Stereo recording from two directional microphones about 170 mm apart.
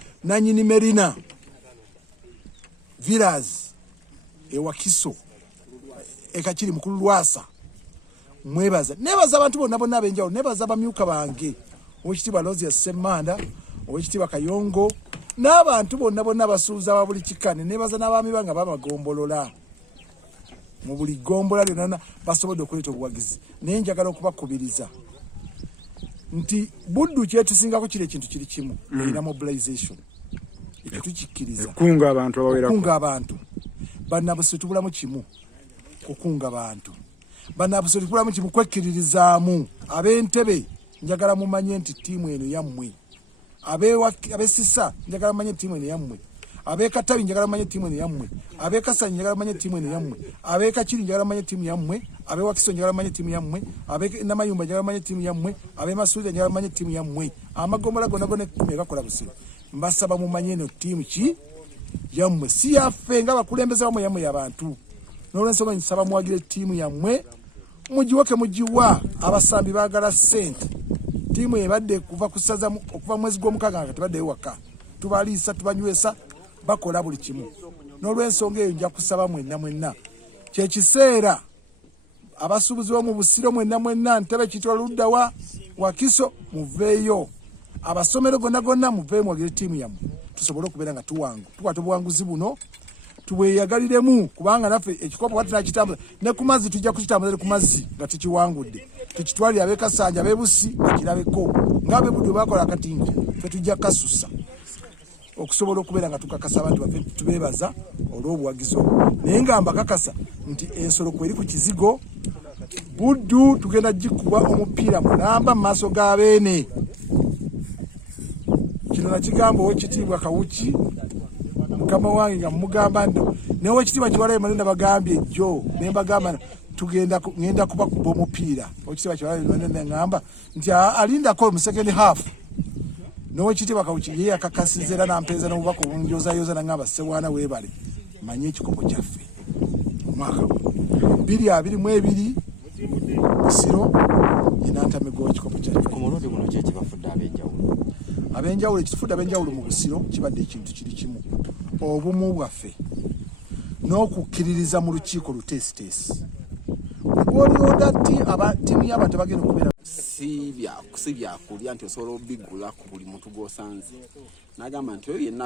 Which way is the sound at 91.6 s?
10° right (ahead or behind).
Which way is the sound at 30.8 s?
10° right (ahead or behind).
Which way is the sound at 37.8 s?
5° right (ahead or behind).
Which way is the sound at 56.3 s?
35° right (ahead or behind).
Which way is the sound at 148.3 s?
30° right (ahead or behind).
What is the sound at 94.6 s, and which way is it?
Speech, 10° right (ahead or behind).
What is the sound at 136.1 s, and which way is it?
Speech, 5° right (ahead or behind).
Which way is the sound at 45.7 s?
30° right (ahead or behind).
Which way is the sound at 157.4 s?
5° right (ahead or behind).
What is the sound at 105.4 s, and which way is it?
Speech, 25° right (ahead or behind).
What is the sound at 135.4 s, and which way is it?
Speech, 30° right (ahead or behind).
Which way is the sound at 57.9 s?
30° right (ahead or behind).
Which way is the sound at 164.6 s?
5° right (ahead or behind).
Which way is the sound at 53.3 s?
30° right (ahead or behind).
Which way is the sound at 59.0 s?
10° right (ahead or behind).